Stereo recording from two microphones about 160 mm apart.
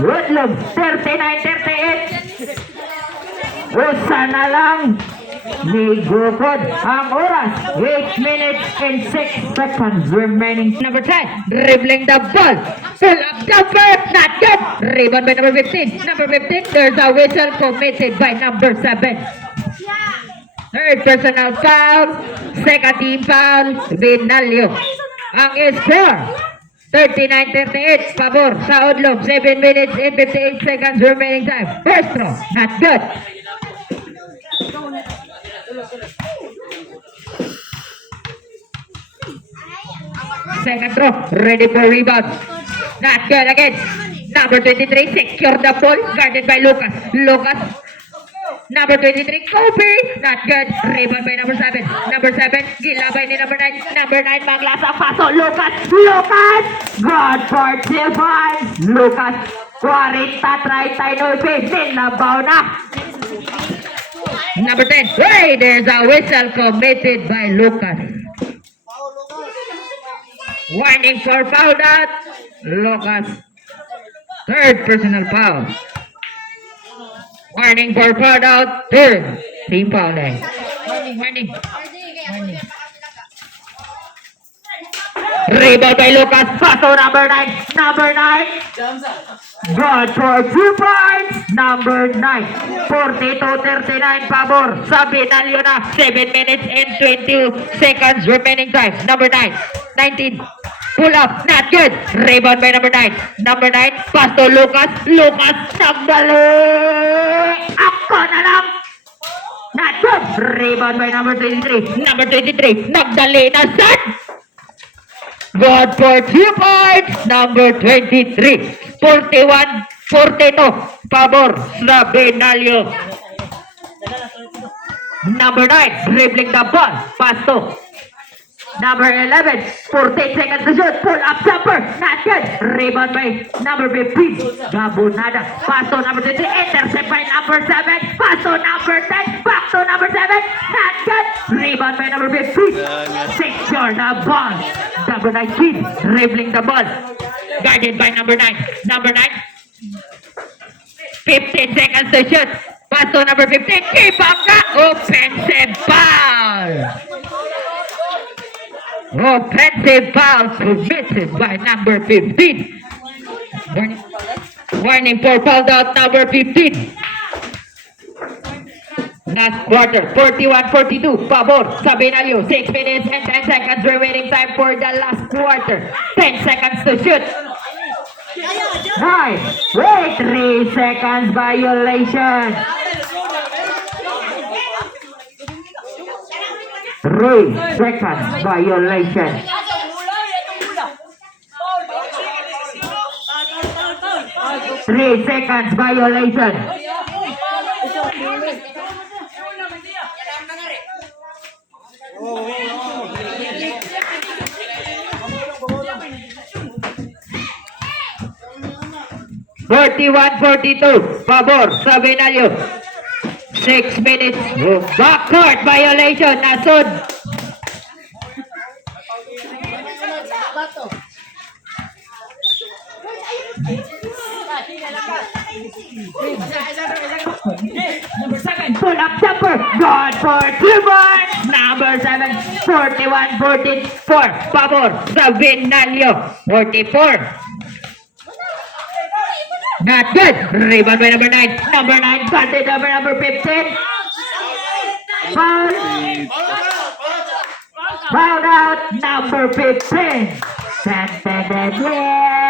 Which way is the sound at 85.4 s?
70° right (ahead or behind).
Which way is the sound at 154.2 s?
70° right (ahead or behind).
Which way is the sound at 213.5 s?
60° right (ahead or behind).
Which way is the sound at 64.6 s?
90° right.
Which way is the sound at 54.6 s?
40° right (ahead or behind).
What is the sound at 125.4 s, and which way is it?
A man's voice, 35° right (ahead or behind).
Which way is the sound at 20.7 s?
75° right (ahead or behind).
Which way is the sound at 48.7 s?
70° right (ahead or behind).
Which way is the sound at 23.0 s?
85° right.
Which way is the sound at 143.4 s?
15° right (ahead or behind).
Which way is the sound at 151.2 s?
50° right (ahead or behind).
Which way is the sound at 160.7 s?
75° right (ahead or behind).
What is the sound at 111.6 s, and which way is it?
A man's voice, 30° right (ahead or behind).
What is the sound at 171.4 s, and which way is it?
A man's voice, 45° right (ahead or behind).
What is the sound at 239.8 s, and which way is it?
A man's voice, 90° right.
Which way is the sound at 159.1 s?
75° right (ahead or behind).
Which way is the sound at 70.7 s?
85° right.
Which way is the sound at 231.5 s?
40° right (ahead or behind).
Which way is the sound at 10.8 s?
55° right (ahead or behind).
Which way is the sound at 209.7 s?
45° right (ahead or behind).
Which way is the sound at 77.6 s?
80° right.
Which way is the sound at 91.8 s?
5° right (ahead or behind).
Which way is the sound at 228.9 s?
5° left (ahead or behind).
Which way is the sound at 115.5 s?
60° right (ahead or behind).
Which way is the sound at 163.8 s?
75° right (ahead or behind).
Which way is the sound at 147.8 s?
45° right (ahead or behind).